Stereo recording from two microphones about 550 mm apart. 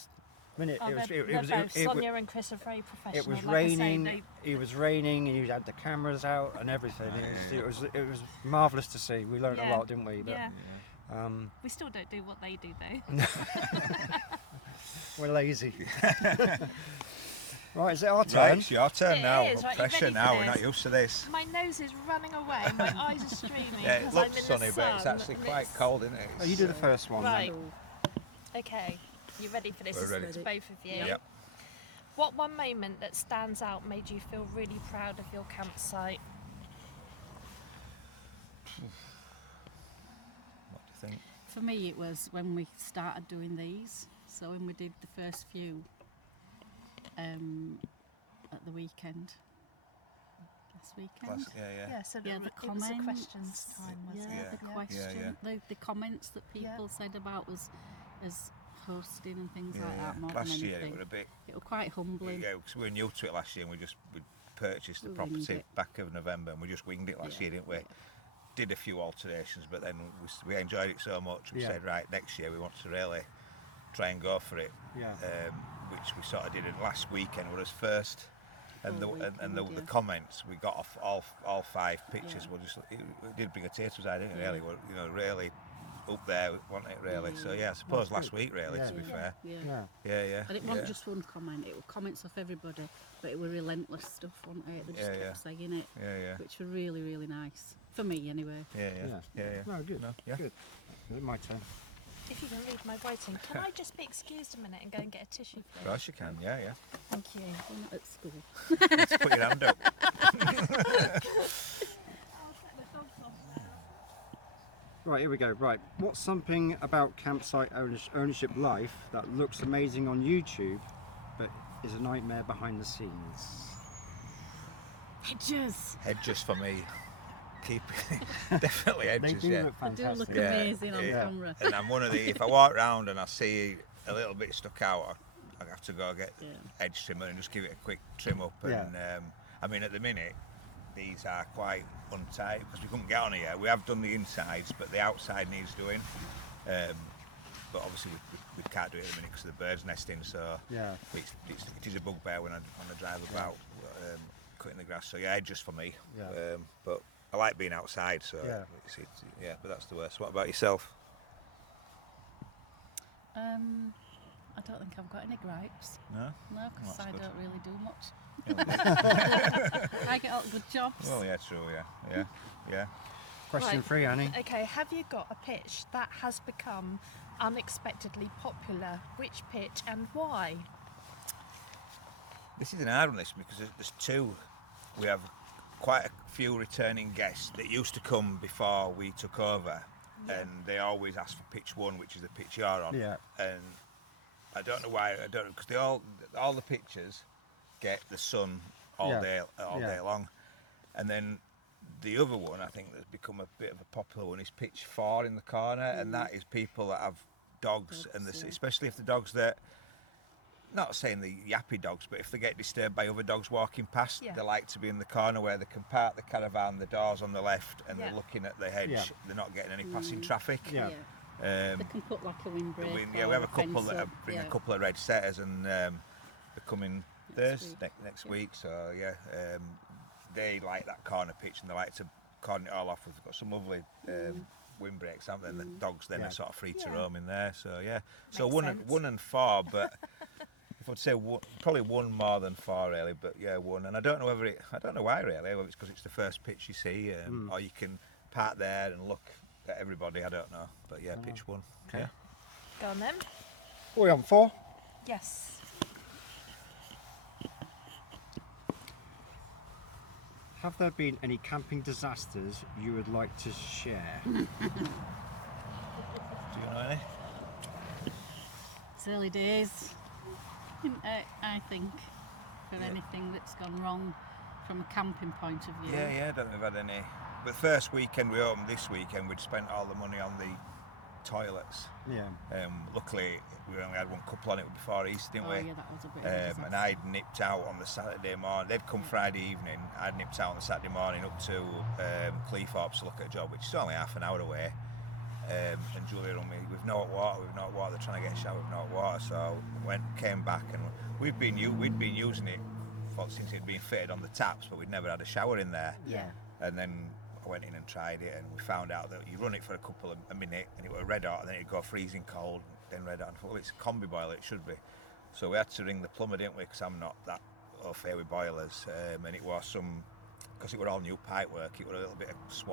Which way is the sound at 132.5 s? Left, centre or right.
Right.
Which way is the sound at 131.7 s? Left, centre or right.
Right.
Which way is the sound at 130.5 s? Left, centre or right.
Right.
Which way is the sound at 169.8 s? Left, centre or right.
Right.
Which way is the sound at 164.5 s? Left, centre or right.
Right.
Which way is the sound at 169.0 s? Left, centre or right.
Right.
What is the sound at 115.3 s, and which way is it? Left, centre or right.
Speech, left.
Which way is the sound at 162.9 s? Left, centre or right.
Right.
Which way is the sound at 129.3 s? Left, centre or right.
Right.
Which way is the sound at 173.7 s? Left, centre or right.
Left.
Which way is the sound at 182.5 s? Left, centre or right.
Right.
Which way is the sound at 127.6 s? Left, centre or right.
Right.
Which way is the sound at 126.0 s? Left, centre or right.
Right.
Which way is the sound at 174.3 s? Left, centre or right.
Left.